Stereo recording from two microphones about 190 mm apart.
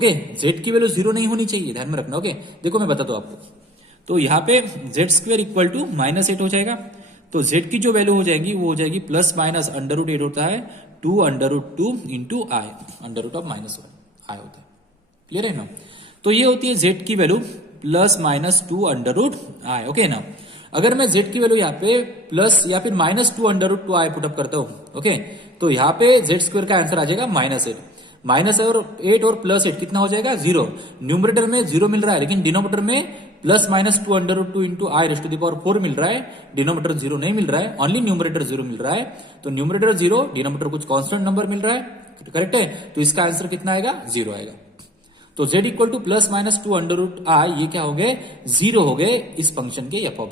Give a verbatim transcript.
Okay, Z की value zero नहीं होनी चाहिए, ध्यान में रखना। ओके, देखो मैं बताता हूं आपको। तो यहाँ पे Z square equal to minus eight हो जाएगा, तो जेड की जो वैल्यू हो जाएगी वो हो जाएगी plus minus under root eight होता है to under root two into I, under root of minus one आई होता है। क्लियर है ना? तो ये होती है जेड की value plus minus two under root I. Okay ना, अगर मैं जेड की वैल्यू यहाँ पे प्लस या फिर minus two under root two आई पुटअप करता हूं, ओके, तो यहाँ पे जेड स्क्वायर का आंसर आ जाएगा माइनस एट। माइनस और एट और प्लस एट कितना हो जाएगा? जीरो। न्यूमरेटर में जीरो मिल रहा है, लेकिन डिनोमिनेटर में plus minus two under root two into I rest to the power four मिल रहा है। डिनोमिनेटर जीरो नहीं मिल रहा है, ओनली न्यूमरेटर जीरो मिल रहा है। तो न्यूमरेटर जीरो, डिनोमिनेटर कुछ कांस्टेंट नंबर मिल रहा है, करेक्ट है? तो इसका आंसर कितना आएगा? जीरो आएगा। तो z equal two plus minus two under root I, ये क्या हो गए? जीरो हो गए इस फंक्शन के एफ ऑफ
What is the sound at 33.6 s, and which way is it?
A man's voice, 25° right (ahead or behind).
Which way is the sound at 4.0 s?
35° right (ahead or behind).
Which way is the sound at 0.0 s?
25° right (ahead or behind).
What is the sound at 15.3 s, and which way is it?
A man's voice, 25° right (ahead or behind).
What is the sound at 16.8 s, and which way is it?
A man's voice, 35° right (ahead or behind).